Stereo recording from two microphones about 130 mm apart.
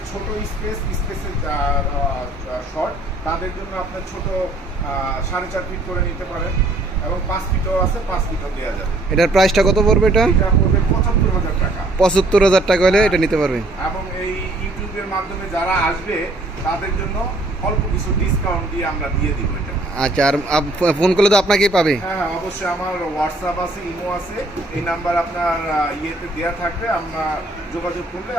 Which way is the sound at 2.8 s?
15° left (ahead or behind).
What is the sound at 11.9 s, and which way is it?
Speech, 5° left (ahead or behind).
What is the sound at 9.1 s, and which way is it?
Speech, centre (ahead or behind).